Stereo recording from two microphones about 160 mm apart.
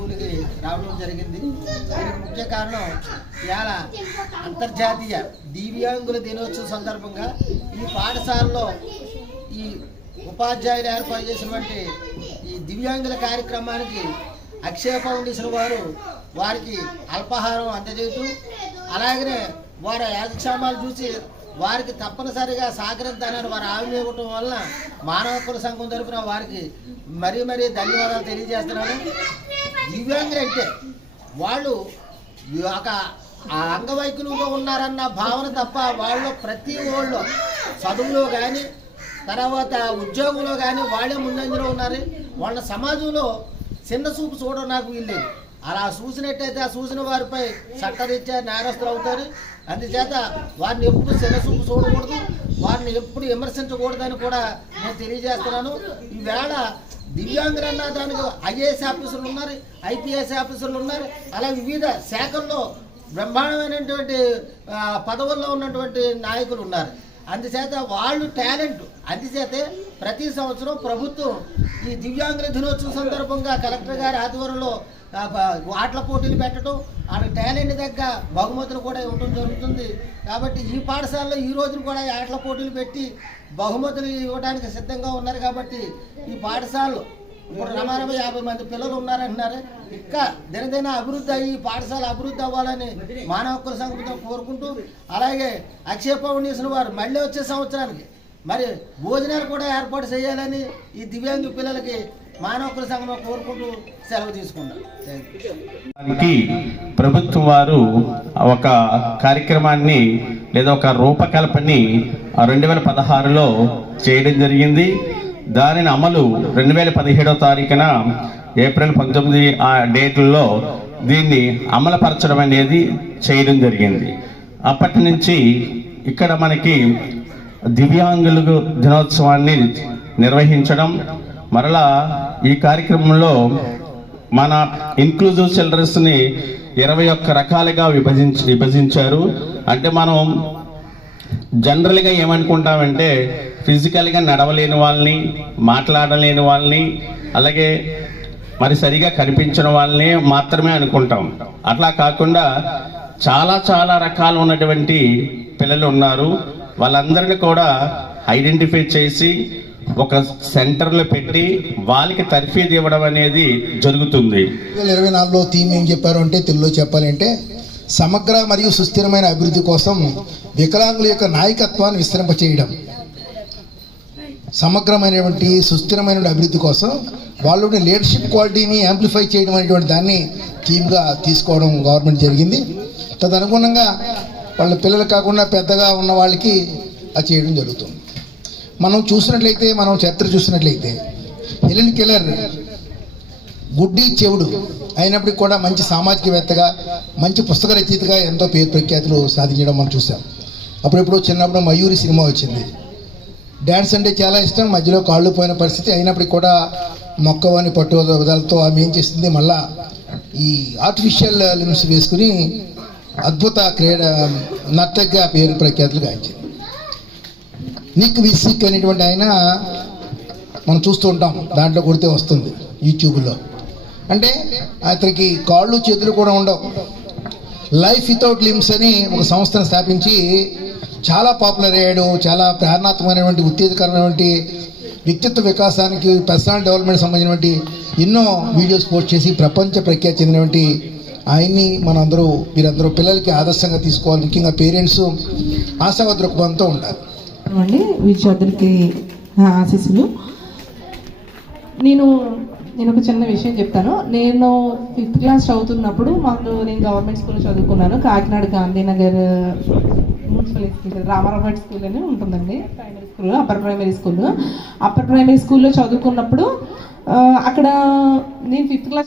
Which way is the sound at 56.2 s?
5° left (ahead or behind).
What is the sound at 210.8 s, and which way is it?
A man's voice, 45° right (ahead or behind).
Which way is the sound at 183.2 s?
45° right (ahead or behind).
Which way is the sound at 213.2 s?
40° right (ahead or behind).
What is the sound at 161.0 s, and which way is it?
A man's voice, 20° right (ahead or behind).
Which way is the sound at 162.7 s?
20° right (ahead or behind).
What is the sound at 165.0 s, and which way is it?
A man's voice, 50° right (ahead or behind).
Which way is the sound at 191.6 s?
45° right (ahead or behind).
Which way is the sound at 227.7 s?
45° right (ahead or behind).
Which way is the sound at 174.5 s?
45° right (ahead or behind).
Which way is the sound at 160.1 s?
15° left (ahead or behind).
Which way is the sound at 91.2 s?
Centre (ahead or behind).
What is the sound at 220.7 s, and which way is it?
A man's voice, 40° right (ahead or behind).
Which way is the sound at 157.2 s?
20° right (ahead or behind).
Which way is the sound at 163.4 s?
15° left (ahead or behind).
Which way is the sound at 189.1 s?
50° right (ahead or behind).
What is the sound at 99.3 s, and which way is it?
A man's voice, centre (ahead or behind).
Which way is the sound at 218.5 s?
45° right (ahead or behind).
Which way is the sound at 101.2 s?
Centre (ahead or behind).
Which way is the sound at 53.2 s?
5° right (ahead or behind).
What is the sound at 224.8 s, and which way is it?
Speech, 40° right (ahead or behind).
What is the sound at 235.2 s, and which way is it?
Speech, 40° right (ahead or behind).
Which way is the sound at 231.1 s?
45° right (ahead or behind).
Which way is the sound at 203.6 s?
45° right (ahead or behind).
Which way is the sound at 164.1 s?
20° right (ahead or behind).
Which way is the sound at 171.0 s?
55° right (ahead or behind).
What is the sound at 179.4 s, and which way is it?
A man's voice, 50° right (ahead or behind).